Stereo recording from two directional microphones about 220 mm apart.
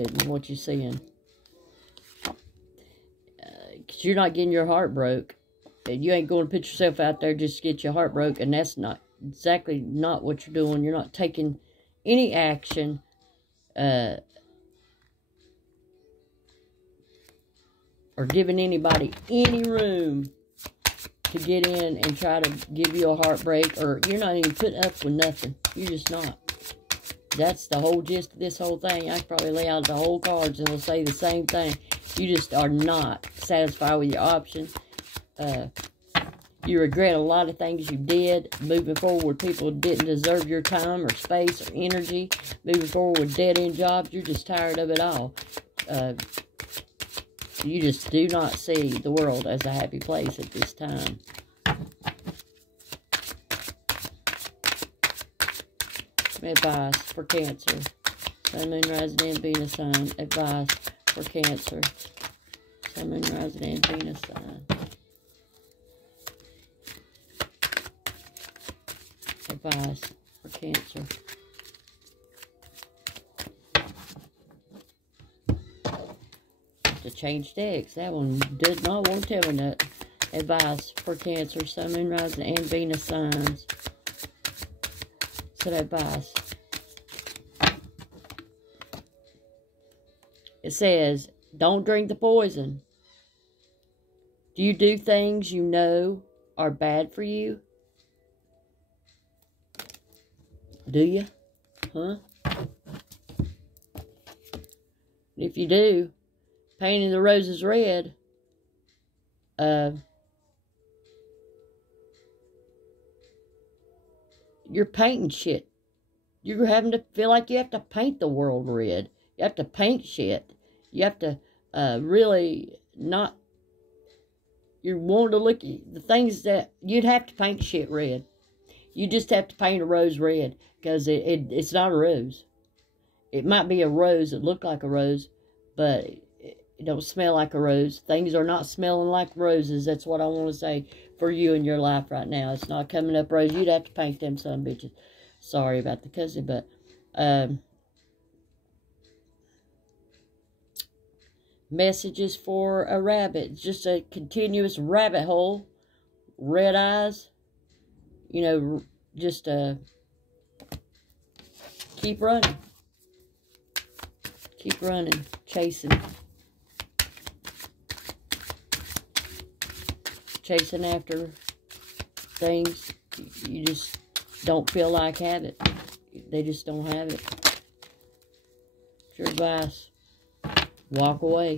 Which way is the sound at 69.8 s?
35° right (ahead or behind).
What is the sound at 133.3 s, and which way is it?
Speech, 75° right (ahead or behind).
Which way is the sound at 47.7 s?
35° right (ahead or behind).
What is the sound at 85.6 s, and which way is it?
Speech, 35° right (ahead or behind).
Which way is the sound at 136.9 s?
90° right.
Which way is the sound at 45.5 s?
35° right (ahead or behind).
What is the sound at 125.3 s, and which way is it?
Speech, 80° right.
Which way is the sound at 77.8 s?
35° right (ahead or behind).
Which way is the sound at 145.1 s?
70° right (ahead or behind).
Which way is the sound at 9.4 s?
75° right (ahead or behind).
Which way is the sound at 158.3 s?
65° right (ahead or behind).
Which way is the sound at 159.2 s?
75° right (ahead or behind).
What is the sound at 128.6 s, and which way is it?
Music, 85° right.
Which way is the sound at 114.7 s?
90° right.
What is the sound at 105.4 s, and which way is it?
Speech, 80° right.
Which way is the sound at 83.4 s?
30° right (ahead or behind).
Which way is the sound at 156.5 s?
65° right (ahead or behind).